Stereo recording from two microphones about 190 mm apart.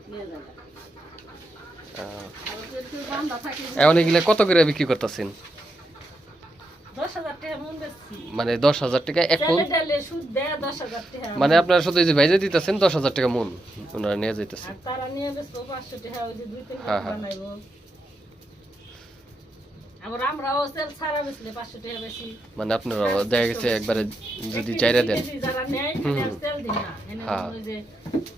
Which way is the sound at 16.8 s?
Centre (ahead or behind).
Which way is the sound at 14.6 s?
25° left (ahead or behind).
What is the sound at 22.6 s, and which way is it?
Speech, 5° left (ahead or behind).